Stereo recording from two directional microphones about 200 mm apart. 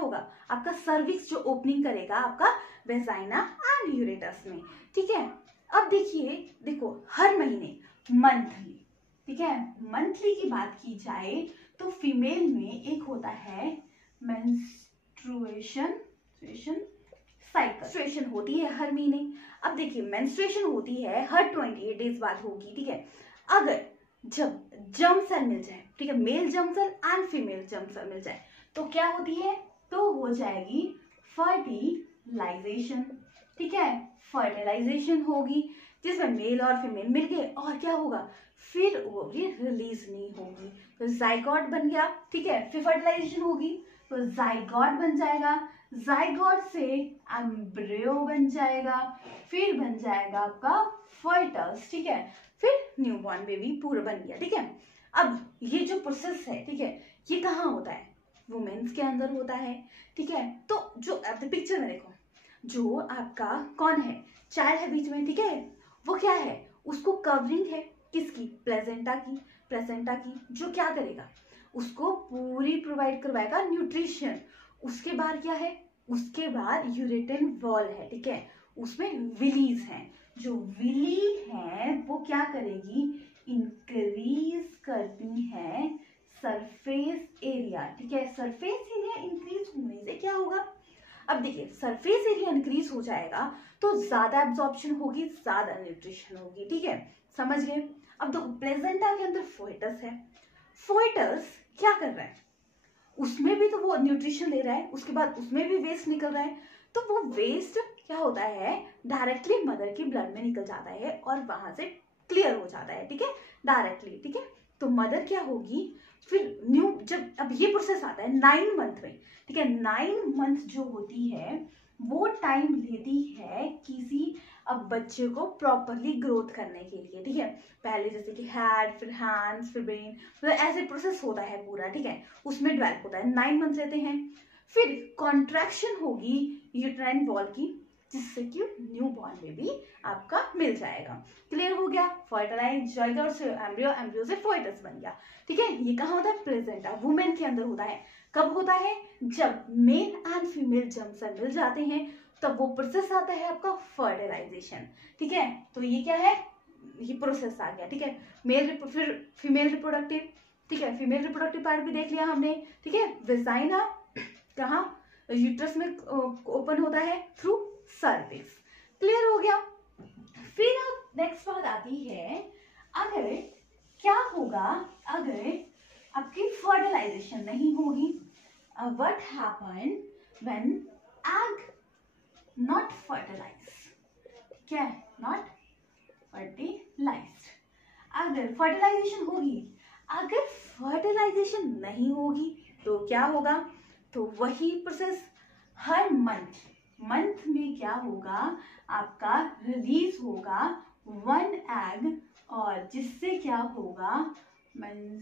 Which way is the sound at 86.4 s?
5° left (ahead or behind).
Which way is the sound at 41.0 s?
10° left (ahead or behind).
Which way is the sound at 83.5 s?
10° left (ahead or behind).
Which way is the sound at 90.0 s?
15° left (ahead or behind).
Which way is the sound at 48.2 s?
5° left (ahead or behind).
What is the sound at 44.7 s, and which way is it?
A woman's voice, 5° left (ahead or behind).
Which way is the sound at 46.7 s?
5° left (ahead or behind).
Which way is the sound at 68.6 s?
10° left (ahead or behind).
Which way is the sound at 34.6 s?
10° left (ahead or behind).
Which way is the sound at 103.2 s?
15° left (ahead or behind).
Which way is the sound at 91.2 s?
15° left (ahead or behind).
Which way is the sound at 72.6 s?
15° left (ahead or behind).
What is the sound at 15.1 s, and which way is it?
A woman's voice, 5° left (ahead or behind).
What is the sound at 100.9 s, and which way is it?
A woman's voice, 15° left (ahead or behind).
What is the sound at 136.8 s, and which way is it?
A woman's voice, 15° left (ahead or behind).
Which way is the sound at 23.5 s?
15° left (ahead or behind).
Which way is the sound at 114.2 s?
15° left (ahead or behind).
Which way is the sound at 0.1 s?
10° left (ahead or behind).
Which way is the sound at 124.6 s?
15° left (ahead or behind).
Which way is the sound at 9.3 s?
10° left (ahead or behind).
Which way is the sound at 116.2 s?
15° left (ahead or behind).